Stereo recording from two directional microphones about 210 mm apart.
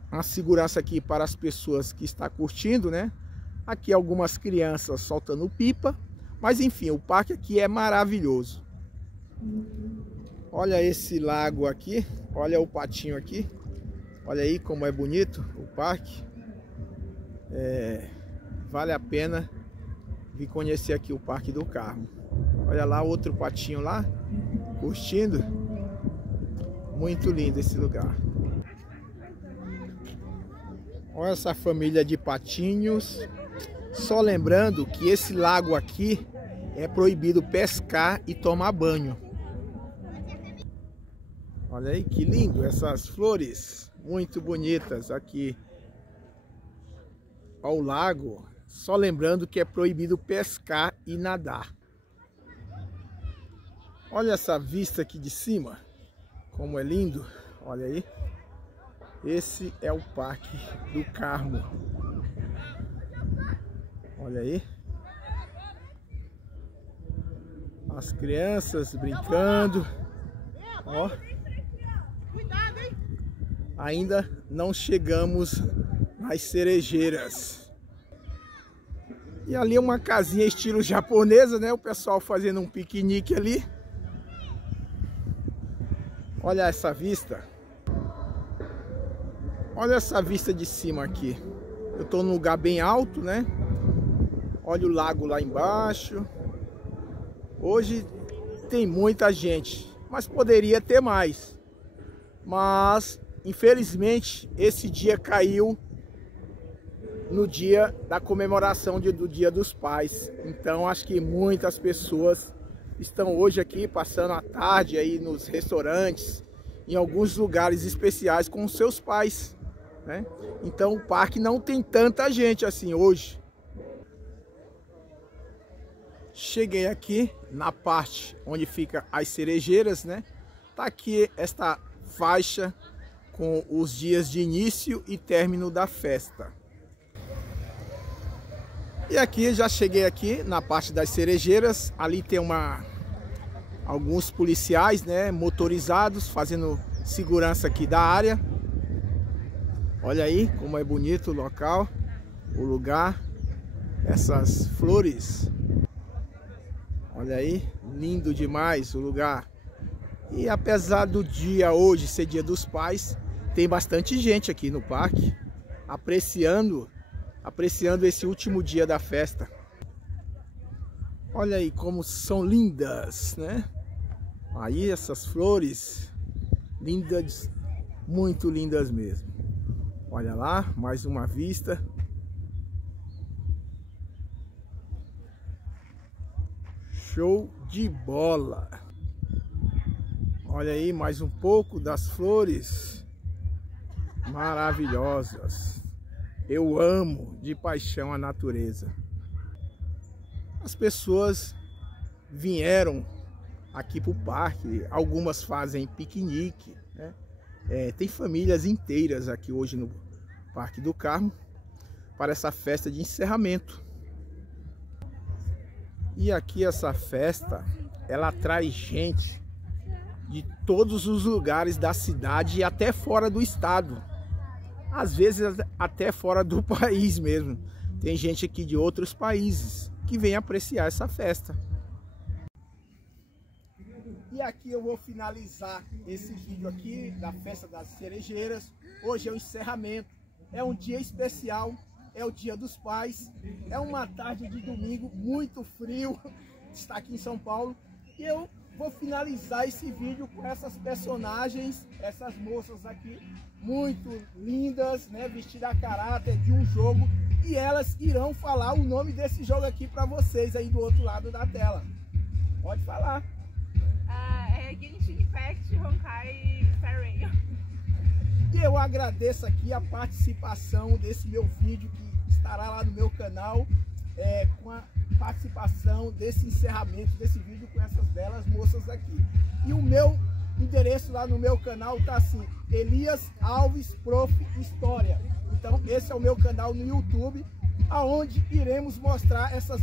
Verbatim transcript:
a segurança aqui para as pessoas que estão curtindo, né? Aqui algumas crianças soltando pipa. Mas enfim, o parque aqui é maravilhoso. Olha esse lago aqui. Olha o patinho aqui. Olha aí como é bonito o parque. É, vale a pena vir conhecer aqui o Parque do Carmo. Olha lá outro patinho lá, curtindo. Muito lindo esse lugar. Olha essa família de patinhos. Só lembrando que esse lago aqui é proibido pescar e tomar banho. Olha aí que lindo essas flores, muito bonitas aqui ao lago. Só lembrando que é proibido pescar e nadar. Olha essa vista aqui de cima, como é lindo. Olha aí. Esse é o Parque do Carmo. Olha aí. As crianças brincando. Ó. Ainda não chegamos nas cerejeiras. E ali uma casinha estilo japonesa, né? O pessoal fazendo um piquenique ali. Olha essa vista. Olha essa vista de cima aqui. Eu tô num lugar bem alto, né? Olha o lago lá embaixo. Hoje tem muita gente, mas poderia ter mais. Mas, infelizmente, esse dia caiu no dia da comemoração de, do Dia dos Pais. Então, acho que muitas pessoas estão hoje aqui passando a tarde aí nos restaurantes, em alguns lugares especiais com seus pais, né? Então, o parque não tem tanta gente assim hoje. Cheguei aqui na parte onde fica as cerejeiras, né? Tá aqui esta faixa com os dias de início e término da festa. E aqui já cheguei aqui na parte das cerejeiras. Ali tem uma alguns policiais, né, motorizados fazendo segurança aqui da área. Olha aí como é bonito o local, o lugar, essas flores. Olha aí, lindo demais o lugar. E apesar do dia hoje ser Dia dos Pais, tem bastante gente aqui no parque, apreciando, apreciando esse último dia da festa. Olha aí como são lindas, né? Aí essas flores, lindas, muito lindas mesmo. Olha lá, mais uma vista. Show de bola! Olha aí mais um pouco das flores maravilhosas. Eu amo de paixão a natureza. As pessoas vieram aqui para o parque, algumas fazem piquenique, né? É, tem famílias inteiras aqui hoje no Parque do Carmo para essa festa de encerramento. E aqui essa festa, ela atrai gente de todos os lugares da cidade e até fora do estado. Às vezes até fora do país mesmo. Tem gente aqui de outros países que vem apreciar essa festa. E aqui eu vou finalizar esse vídeo aqui da Festa das Cerejeiras. Hoje é o encerramento. É um dia especial. É o Dia dos Pais, é uma tarde de domingo muito frio, está aqui em São Paulo. E eu vou finalizar esse vídeo com essas personagens, essas moças aqui, muito lindas, né, vestidas a caráter de um jogo. E elas irão falar o nome desse jogo aqui para vocês aí do outro lado da tela. Pode falar. Uh, é Genshin Impact Honkai Star Rail. E eu agradeço aqui a participação desse meu vídeo que estará lá no meu canal, é, com a participação desse encerramento desse vídeo com essas belas moças aqui. E o meu endereço lá no meu canal tá assim, Elias Alves Prof História. Então esse é o meu canal no YouTube, aonde iremos mostrar essas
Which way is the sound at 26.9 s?
Centre (ahead or behind).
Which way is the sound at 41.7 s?
5° right (ahead or behind).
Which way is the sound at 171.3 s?
Centre (ahead or behind).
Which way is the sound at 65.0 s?
45° left (ahead or behind).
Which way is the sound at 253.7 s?
25° left (ahead or behind).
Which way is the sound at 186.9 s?
10° left (ahead or behind).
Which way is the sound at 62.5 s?
55° left (ahead or behind).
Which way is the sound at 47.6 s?
5° right (ahead or behind).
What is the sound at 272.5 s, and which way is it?
Music, 25° left (ahead or behind).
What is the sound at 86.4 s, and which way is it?
Speech, 5° right (ahead or behind).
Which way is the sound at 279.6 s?
20° left (ahead or behind).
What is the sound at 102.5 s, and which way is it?
Speech, 5° left (ahead or behind).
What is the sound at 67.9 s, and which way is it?
Speech, 5° left (ahead or behind).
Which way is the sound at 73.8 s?
5° left (ahead or behind).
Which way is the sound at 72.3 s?
45° right (ahead or behind).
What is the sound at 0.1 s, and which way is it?
A man's voice, 5° right (ahead or behind).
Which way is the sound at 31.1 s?
Centre (ahead or behind).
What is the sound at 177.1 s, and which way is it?
A man's voice, 15° left (ahead or behind).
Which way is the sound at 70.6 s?
25° right (ahead or behind).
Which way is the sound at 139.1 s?
Centre (ahead or behind).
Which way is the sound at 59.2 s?
5° left (ahead or behind).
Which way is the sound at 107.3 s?
5° right (ahead or behind).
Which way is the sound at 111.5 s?
5° right (ahead or behind).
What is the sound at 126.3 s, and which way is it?
Speech, centre (ahead or behind).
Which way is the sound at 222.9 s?
5° left (ahead or behind).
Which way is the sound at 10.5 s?
Centre (ahead or behind).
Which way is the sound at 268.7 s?
25° left (ahead or behind).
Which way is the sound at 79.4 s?
Centre (ahead or behind).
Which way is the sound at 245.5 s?
20° left (ahead or behind).